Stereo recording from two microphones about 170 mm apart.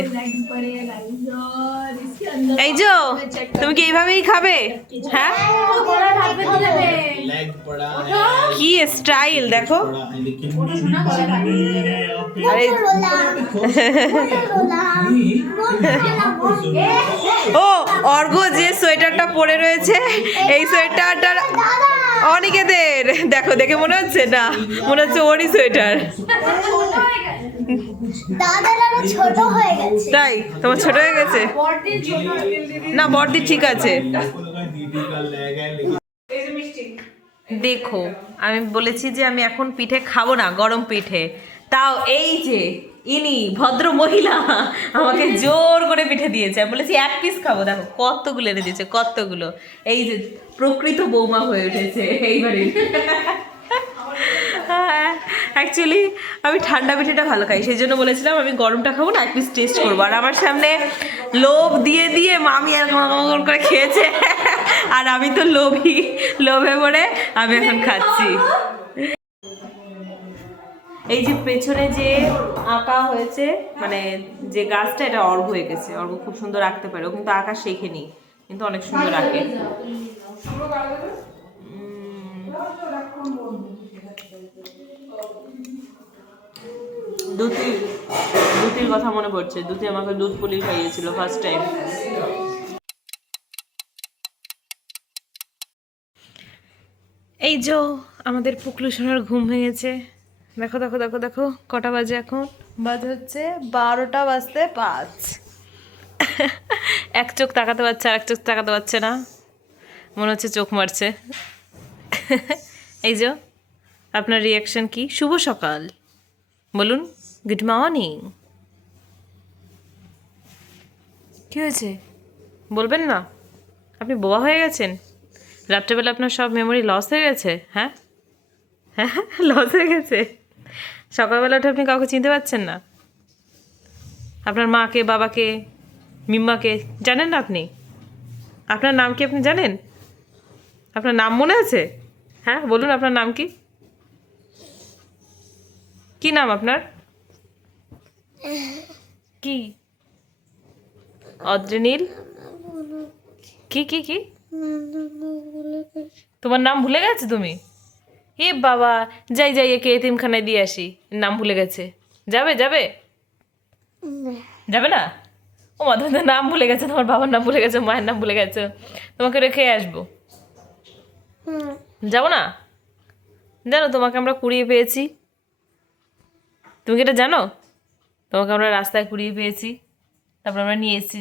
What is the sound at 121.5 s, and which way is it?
Speech, 15° right (ahead or behind).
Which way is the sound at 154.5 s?
20° right (ahead or behind).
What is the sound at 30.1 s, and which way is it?
A woman's voice, 25° right (ahead or behind).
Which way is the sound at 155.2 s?
30° right (ahead or behind).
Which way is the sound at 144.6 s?
10° right (ahead or behind).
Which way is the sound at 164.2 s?
45° right (ahead or behind).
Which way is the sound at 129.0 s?
10° right (ahead or behind).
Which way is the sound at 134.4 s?
5° right (ahead or behind).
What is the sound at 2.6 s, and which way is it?
A woman's voice, centre (ahead or behind).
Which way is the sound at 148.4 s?
25° right (ahead or behind).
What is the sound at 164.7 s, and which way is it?
A woman's voice, 10° left (ahead or behind).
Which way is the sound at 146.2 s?
Centre (ahead or behind).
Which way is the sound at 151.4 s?
Centre (ahead or behind).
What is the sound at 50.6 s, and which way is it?
Speech, 20° left (ahead or behind).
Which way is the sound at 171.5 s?
Centre (ahead or behind).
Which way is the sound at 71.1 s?
5° right (ahead or behind).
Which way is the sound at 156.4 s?
5° left (ahead or behind).